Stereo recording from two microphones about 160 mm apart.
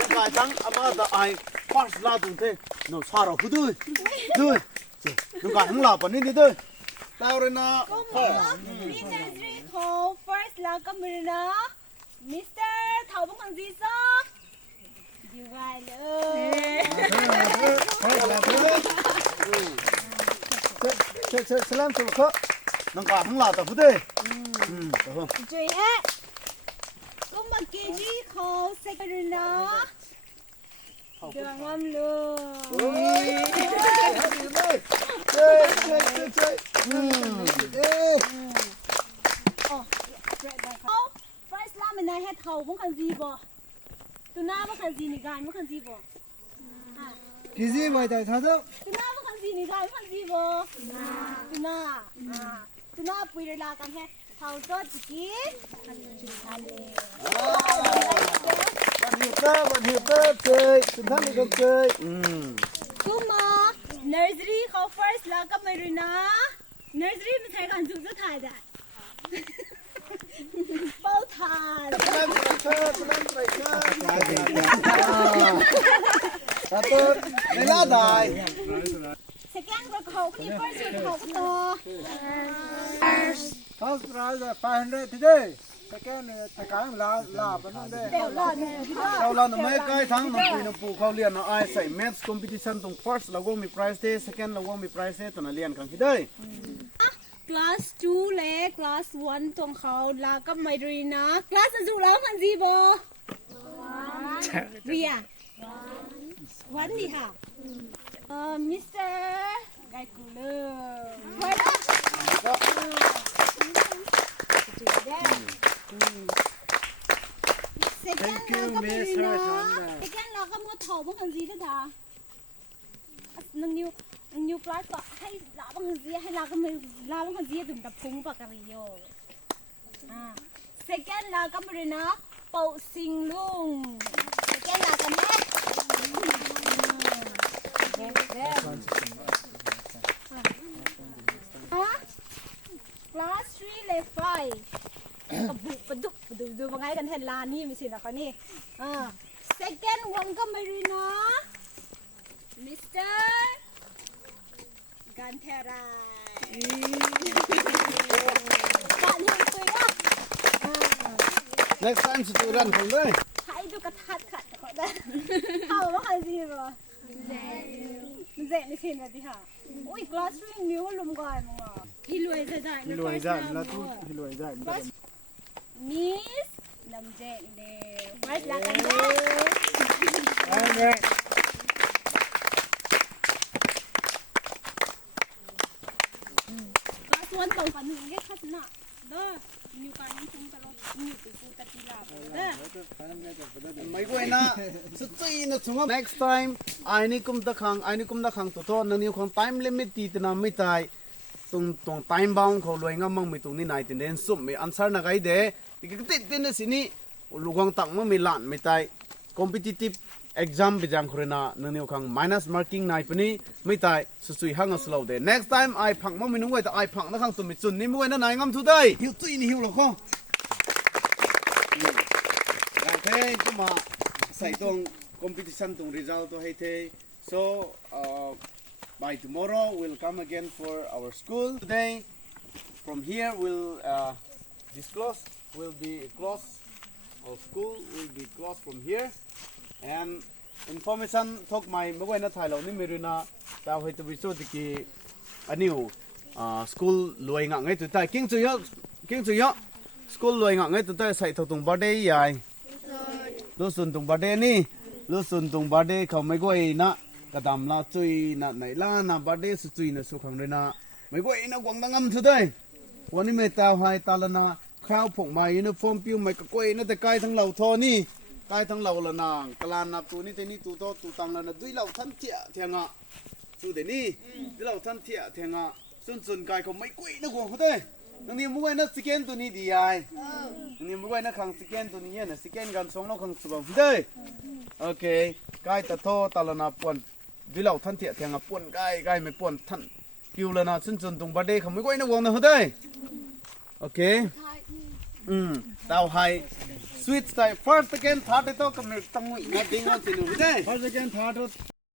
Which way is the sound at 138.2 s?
85° left.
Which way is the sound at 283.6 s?
Centre (ahead or behind).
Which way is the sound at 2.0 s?
15° right (ahead or behind).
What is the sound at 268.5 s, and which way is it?
A man's voice, 25° right (ahead or behind).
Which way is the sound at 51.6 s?
35° right (ahead or behind).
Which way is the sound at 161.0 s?
55° right (ahead or behind).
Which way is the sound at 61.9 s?
70° left (ahead or behind).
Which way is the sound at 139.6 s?
35° right (ahead or behind).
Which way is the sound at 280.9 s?
15° right (ahead or behind).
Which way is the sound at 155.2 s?
85° right.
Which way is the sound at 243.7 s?
10° left (ahead or behind).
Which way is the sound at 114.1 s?
70° left (ahead or behind).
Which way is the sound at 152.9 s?
70° right (ahead or behind).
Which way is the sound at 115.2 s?
80° left.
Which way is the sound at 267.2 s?
65° right (ahead or behind).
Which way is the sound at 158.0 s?
90° right.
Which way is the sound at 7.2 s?
35° right (ahead or behind).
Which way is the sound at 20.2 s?
75° left (ahead or behind).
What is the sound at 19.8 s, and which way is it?
Applause, 65° left (ahead or behind).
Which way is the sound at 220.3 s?
90° right.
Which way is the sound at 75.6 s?
60° right (ahead or behind).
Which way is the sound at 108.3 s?
5° right (ahead or behind).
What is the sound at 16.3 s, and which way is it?
Speech, 90° right.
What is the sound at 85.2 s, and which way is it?
Speech, 10° left (ahead or behind).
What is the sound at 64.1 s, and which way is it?
A woman's voice, 90° right.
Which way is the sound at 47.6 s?
90° right.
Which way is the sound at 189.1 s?
65° right (ahead or behind).